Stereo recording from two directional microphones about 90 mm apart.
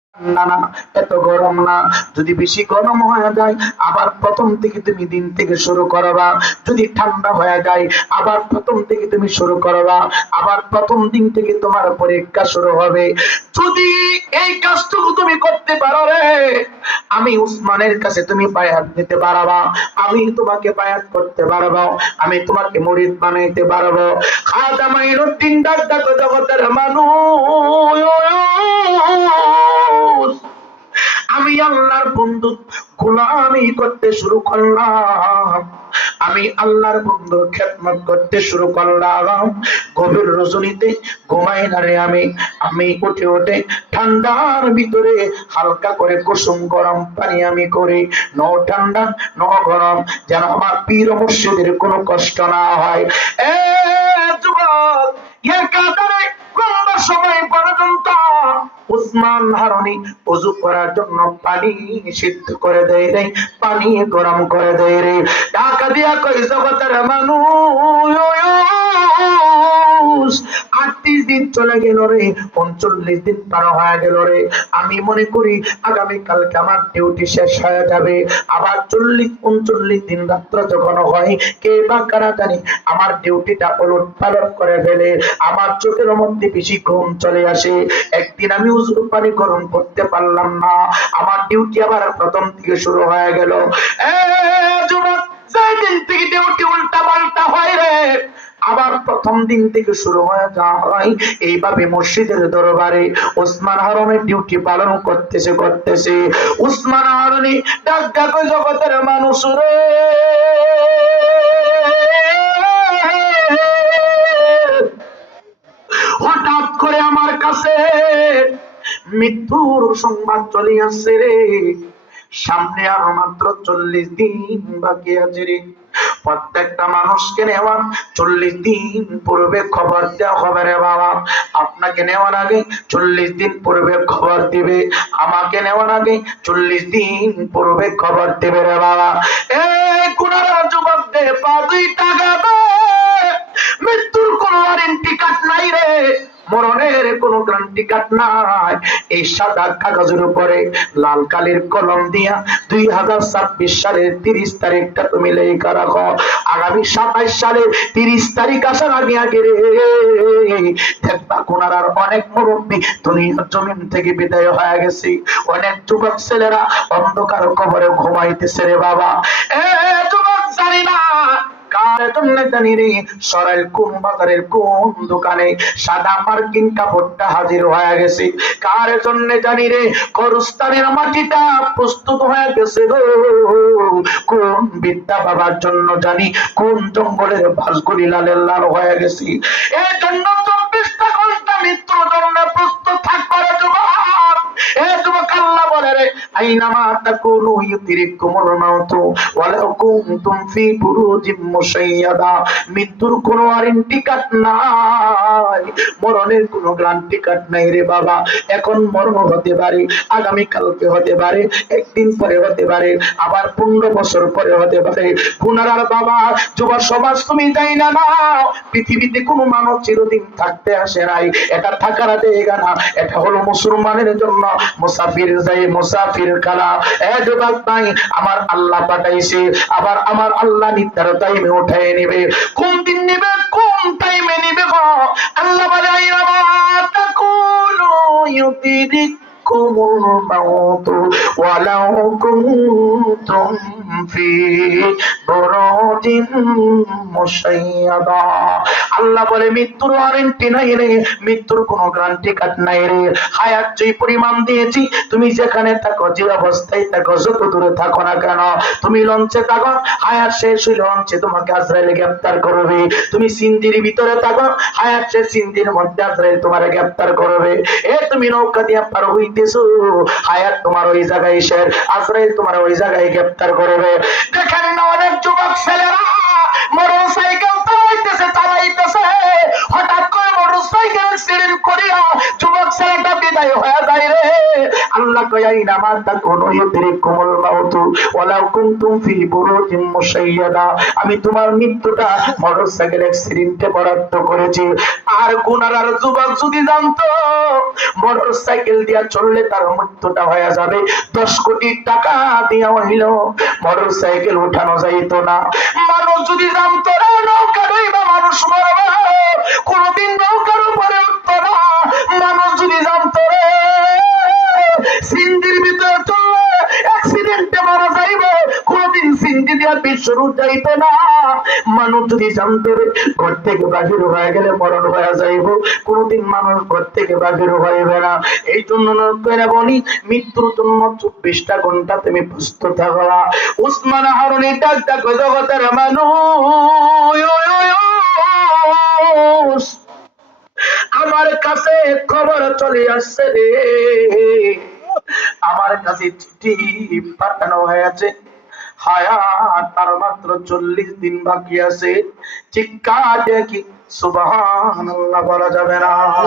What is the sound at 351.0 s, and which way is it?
Speech, 5° right (ahead or behind).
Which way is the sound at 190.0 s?
5° right (ahead or behind).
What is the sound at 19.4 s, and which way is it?
Speech, 40° right (ahead or behind).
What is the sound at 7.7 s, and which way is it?
Speech, 20° right (ahead or behind).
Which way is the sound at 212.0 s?
10° right (ahead or behind).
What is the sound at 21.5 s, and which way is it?
A man's voice, 45° right (ahead or behind).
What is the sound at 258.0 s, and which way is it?
Speech, centre (ahead or behind).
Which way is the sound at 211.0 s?
5° right (ahead or behind).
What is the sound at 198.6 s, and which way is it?
Music, centre (ahead or behind).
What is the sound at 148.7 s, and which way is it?
Speech, 5° right (ahead or behind).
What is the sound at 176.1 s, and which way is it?
A man's voice, centre (ahead or behind).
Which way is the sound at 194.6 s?
5° right (ahead or behind).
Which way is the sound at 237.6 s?
5° right (ahead or behind).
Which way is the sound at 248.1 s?
5° right (ahead or behind).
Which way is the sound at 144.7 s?
10° right (ahead or behind).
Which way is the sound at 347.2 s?
Centre (ahead or behind).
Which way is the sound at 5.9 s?
10° right (ahead or behind).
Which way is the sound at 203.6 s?
5° right (ahead or behind).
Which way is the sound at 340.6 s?
5° right (ahead or behind).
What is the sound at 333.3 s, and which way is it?
Speech, centre (ahead or behind).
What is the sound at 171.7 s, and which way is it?
Music, 15° right (ahead or behind).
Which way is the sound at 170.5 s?
Centre (ahead or behind).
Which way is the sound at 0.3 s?
5° right (ahead or behind).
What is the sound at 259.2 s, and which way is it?
Speech, 20° right (ahead or behind).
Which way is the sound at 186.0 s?
5° right (ahead or behind).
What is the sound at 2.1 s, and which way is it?
Goose, 5° right (ahead or behind).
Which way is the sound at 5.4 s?
Centre (ahead or behind).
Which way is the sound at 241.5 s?
Centre (ahead or behind).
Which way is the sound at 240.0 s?
5° right (ahead or behind).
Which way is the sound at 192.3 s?
5° right (ahead or behind).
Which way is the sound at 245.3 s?
15° right (ahead or behind).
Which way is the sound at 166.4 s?
5° right (ahead or behind).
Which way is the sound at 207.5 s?
5° right (ahead or behind).